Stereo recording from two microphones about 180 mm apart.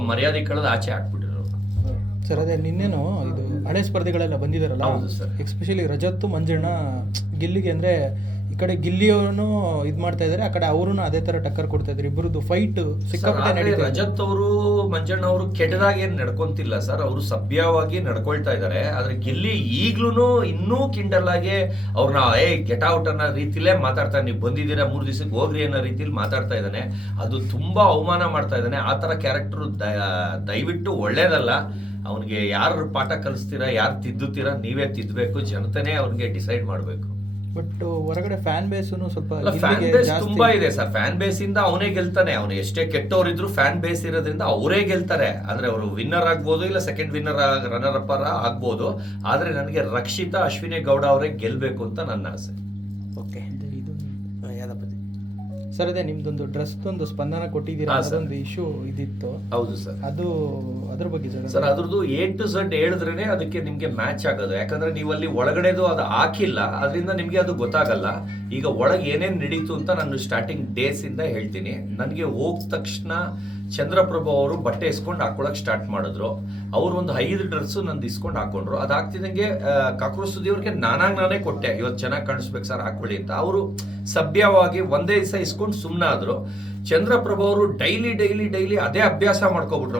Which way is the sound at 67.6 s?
5° right (ahead or behind).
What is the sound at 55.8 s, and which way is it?
Speech, 40° right (ahead or behind).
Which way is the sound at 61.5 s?
5° right (ahead or behind).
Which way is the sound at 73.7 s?
5° right (ahead or behind).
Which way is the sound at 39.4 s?
Centre (ahead or behind).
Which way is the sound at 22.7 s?
5° right (ahead or behind).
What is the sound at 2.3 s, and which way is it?
Speech, 45° right (ahead or behind).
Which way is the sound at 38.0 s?
45° right (ahead or behind).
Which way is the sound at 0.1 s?
5° right (ahead or behind).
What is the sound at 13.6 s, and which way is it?
Speech, 5° right (ahead or behind).